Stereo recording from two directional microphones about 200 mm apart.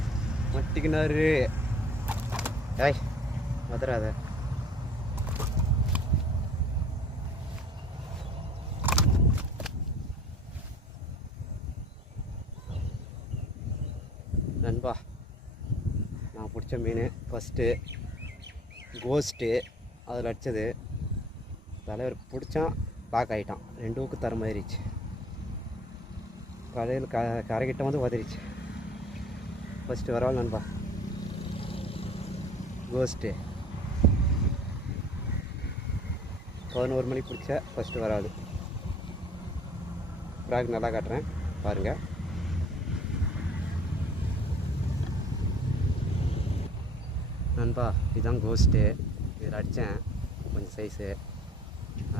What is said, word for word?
மட்டிக்கினாரு. ஏய் மதுராத. நண்பா நான் பிடிச்ச மீன் ஃபஸ்ட்டு கோஸ்ட்டு அதில் அடித்தது. தலைவர் பிடிச்சான், லாக் ஆகிட்டான், ரெண்டு ஊக்கு தர மாதிரிச்சு. கரையில் க கரைக்கிட்ட வந்து உதறிச்சு. ஃபஸ்ட்டு வரவாள் நண்பா கோஸ்ட்டு. பதினோரு மணிக்கு பிடிச்ச ஃபஸ்ட்டு வராது. ஃப்ராக் நல்லா காட்டுறேன் பாருங்கள். நண்பா இதுதான் கோஸ்ட்டு. இதில் அடித்தேன் கொஞ்சம் சைஸு.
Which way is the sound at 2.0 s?
10° right (ahead or behind).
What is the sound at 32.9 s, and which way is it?
Speech, 5° right (ahead or behind).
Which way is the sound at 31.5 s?
25° left (ahead or behind).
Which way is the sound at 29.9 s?
Centre (ahead or behind).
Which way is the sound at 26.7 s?
Centre (ahead or behind).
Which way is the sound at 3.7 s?
5° right (ahead or behind).